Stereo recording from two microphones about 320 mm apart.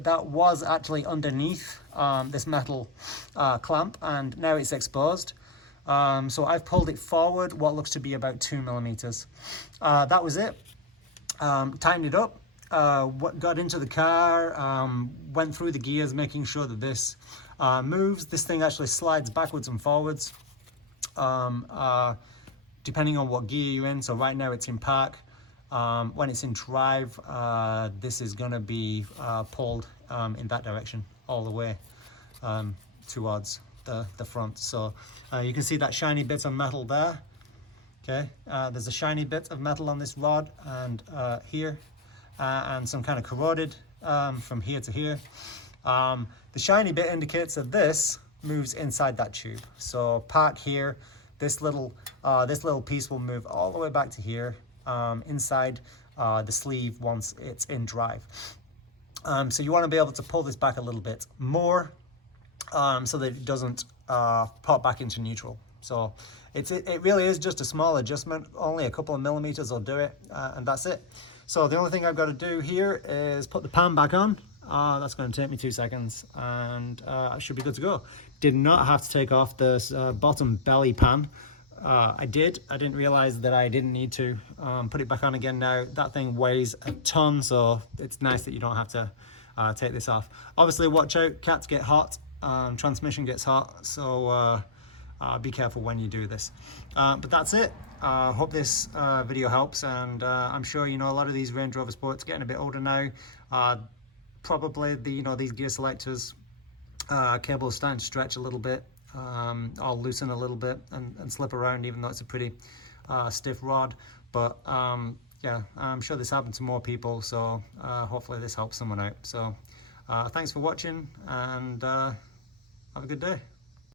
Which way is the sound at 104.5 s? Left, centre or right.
Centre.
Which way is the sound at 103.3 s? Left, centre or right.
Centre.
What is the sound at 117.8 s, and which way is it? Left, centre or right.
Speech, centre.